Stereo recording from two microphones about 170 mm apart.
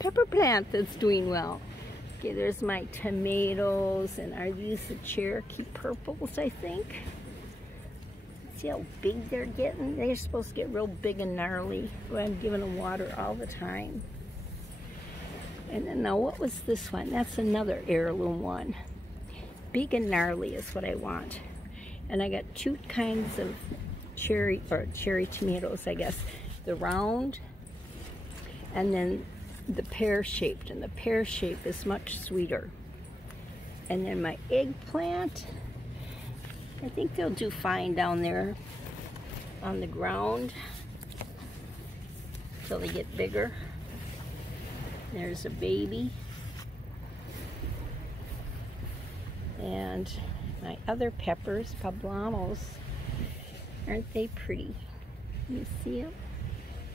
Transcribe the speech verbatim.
pepper plant that's doing well. Okay, there's my tomatoes, and are these the Cherokee purples, I think? See how big they're getting? They're supposed to get real big and gnarly, but I'm giving them water all the time. And then now, what was this one? That's another heirloom one. Big and gnarly is what I want. And I got two kinds of cherry, or cherry tomatoes, I guess. The round, and then the pear-shaped. And the pear-shaped is much sweeter. And then my eggplant, I think they'll do fine down there on the ground until they get bigger. There's a baby. And my other peppers, poblanos, aren't they pretty? You see them?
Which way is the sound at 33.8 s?
5° left (ahead or behind).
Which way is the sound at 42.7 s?
5° right (ahead or behind).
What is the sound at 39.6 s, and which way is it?
Speech, 5° left (ahead or behind).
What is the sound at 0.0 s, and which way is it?
Speech, 20° left (ahead or behind).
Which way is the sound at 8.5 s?
10° left (ahead or behind).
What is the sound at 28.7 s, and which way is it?
Speech, 5° left (ahead or behind).